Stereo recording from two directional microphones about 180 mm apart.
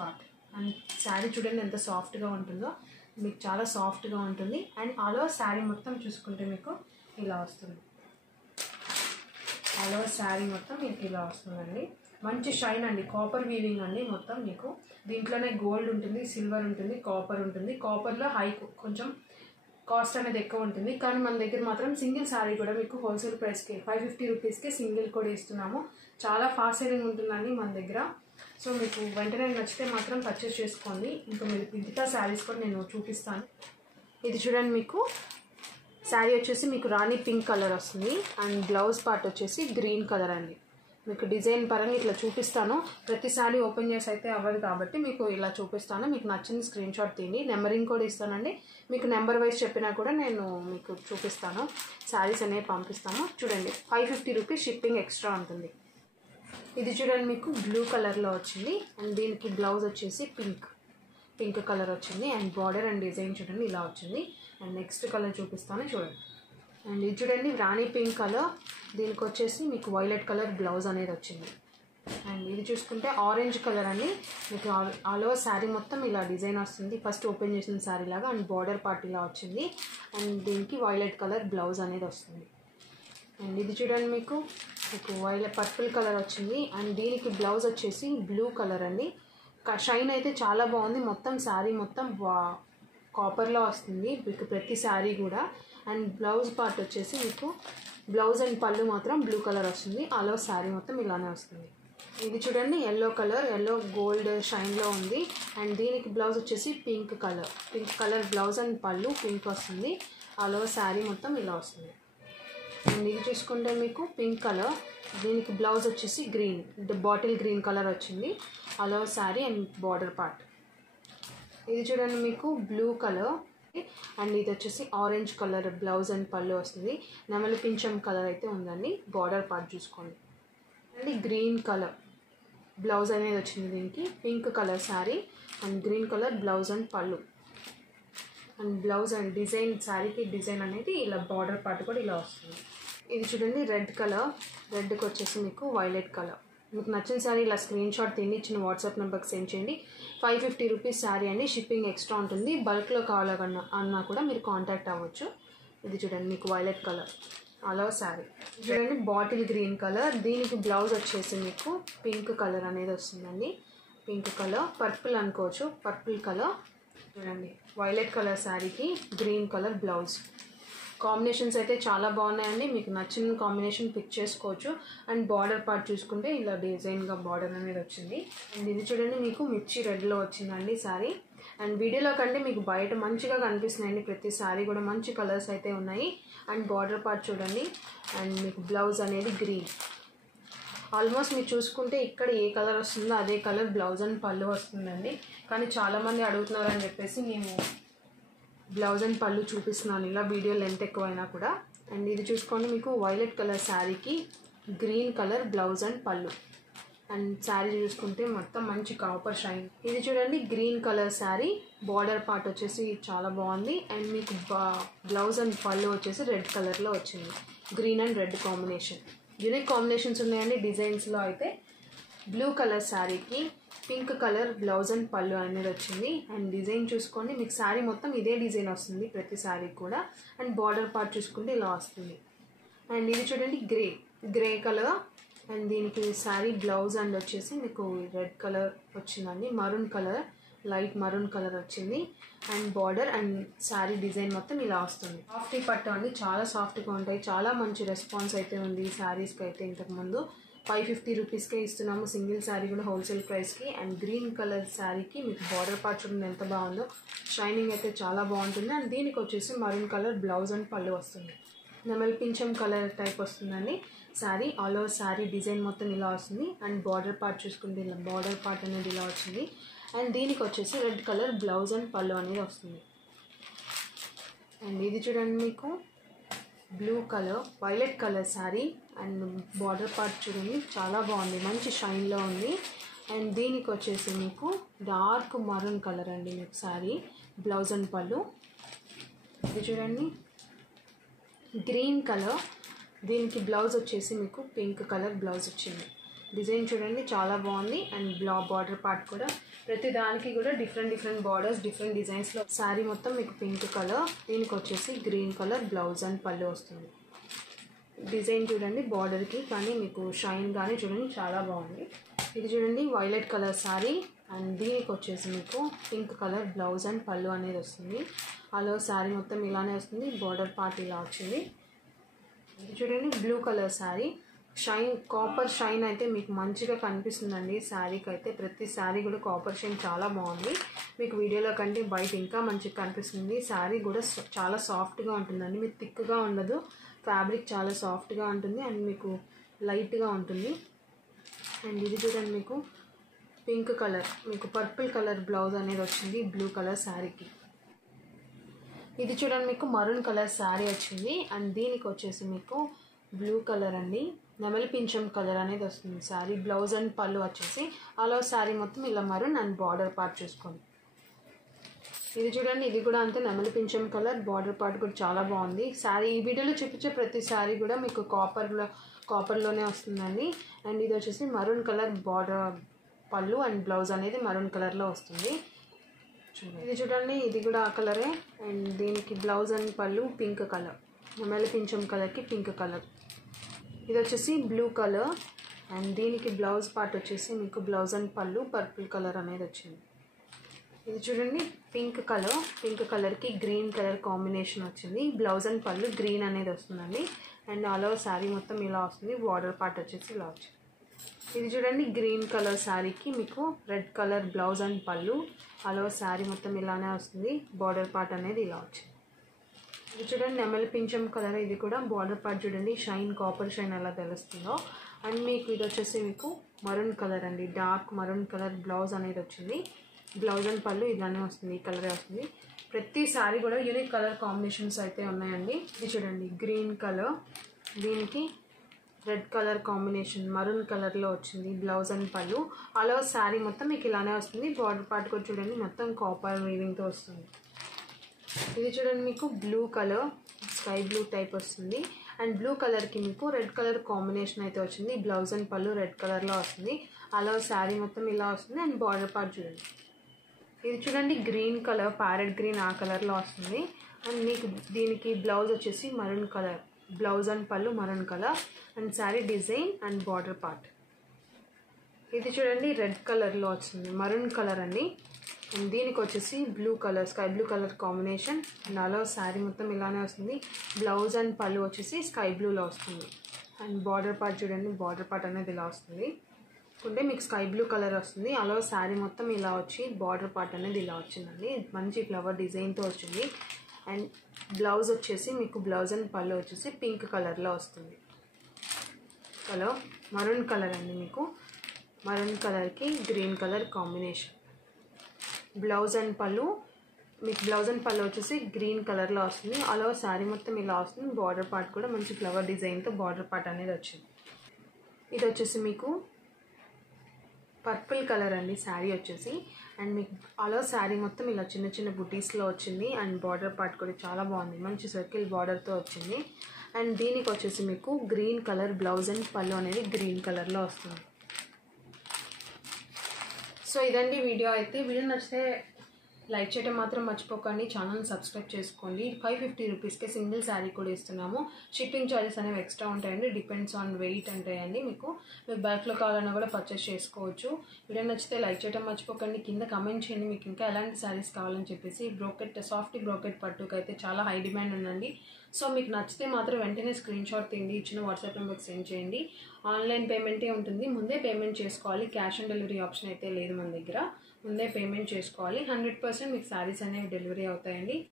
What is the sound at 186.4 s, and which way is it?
Speech, 15° right (ahead or behind).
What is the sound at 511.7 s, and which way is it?
Speech, 15° right (ahead or behind).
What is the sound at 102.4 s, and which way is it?
Speech, 20° right (ahead or behind).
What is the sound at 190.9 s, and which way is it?
A woman's voice, 15° right (ahead or behind).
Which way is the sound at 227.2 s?
20° right (ahead or behind).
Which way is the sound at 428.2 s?
15° right (ahead or behind).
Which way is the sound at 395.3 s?
10° right (ahead or behind).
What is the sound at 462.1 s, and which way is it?
Speech, 10° right (ahead or behind).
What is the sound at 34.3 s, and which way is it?
A woman's voice, 15° right (ahead or behind).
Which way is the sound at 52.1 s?
15° right (ahead or behind).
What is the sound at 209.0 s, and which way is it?
A woman's voice, 20° right (ahead or behind).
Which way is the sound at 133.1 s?
20° right (ahead or behind).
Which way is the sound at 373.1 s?
20° right (ahead or behind).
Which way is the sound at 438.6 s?
25° right (ahead or behind).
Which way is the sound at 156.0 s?
25° right (ahead or behind).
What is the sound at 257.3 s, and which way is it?
A woman's voice, 20° right (ahead or behind).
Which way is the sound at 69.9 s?
20° right (ahead or behind).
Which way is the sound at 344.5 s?
20° right (ahead or behind).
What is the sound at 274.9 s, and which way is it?
A woman's voice, 20° right (ahead or behind).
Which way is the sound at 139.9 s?
20° right (ahead or behind).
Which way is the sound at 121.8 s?
20° right (ahead or behind).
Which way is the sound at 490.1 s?
15° right (ahead or behind).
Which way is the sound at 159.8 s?
15° right (ahead or behind).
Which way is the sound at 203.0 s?
20° right (ahead or behind).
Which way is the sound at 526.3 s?
25° right (ahead or behind).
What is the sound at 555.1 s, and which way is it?
A woman's voice, 30° right (ahead or behind).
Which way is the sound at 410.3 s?
10° right (ahead or behind).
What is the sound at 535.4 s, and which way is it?
A woman's voice, 30° right (ahead or behind).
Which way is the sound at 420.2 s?
10° right (ahead or behind).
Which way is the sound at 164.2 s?
15° right (ahead or behind).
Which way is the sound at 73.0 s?
20° right (ahead or behind).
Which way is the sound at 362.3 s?
25° right (ahead or behind).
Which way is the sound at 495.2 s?
15° right (ahead or behind).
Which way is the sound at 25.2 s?
15° right (ahead or behind).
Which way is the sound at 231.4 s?
5° left (ahead or behind).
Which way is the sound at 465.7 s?
15° right (ahead or behind).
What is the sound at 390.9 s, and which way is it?
Speech, 15° right (ahead or behind).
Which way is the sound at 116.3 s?
25° right (ahead or behind).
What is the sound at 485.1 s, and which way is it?
Speech, 10° right (ahead or behind).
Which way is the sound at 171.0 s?
20° right (ahead or behind).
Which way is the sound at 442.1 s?
15° right (ahead or behind).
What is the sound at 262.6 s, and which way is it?
A woman's voice, 15° right (ahead or behind).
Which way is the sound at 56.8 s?
15° right (ahead or behind).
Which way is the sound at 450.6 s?
10° right (ahead or behind).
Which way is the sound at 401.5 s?
15° right (ahead or behind).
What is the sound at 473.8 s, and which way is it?
Speech, 15° right (ahead or behind).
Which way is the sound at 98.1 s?
20° right (ahead or behind).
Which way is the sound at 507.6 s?
15° right (ahead or behind).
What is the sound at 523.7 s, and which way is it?
A woman's voice, 20° right (ahead or behind).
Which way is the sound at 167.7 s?
15° right (ahead or behind).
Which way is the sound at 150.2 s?
25° right (ahead or behind).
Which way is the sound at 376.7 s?
20° right (ahead or behind).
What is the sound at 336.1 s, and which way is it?
A woman's voice, 15° right (ahead or behind).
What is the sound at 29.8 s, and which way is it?
A woman's voice, 10° right (ahead or behind).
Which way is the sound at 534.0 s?
25° right (ahead or behind).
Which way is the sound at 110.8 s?
20° right (ahead or behind).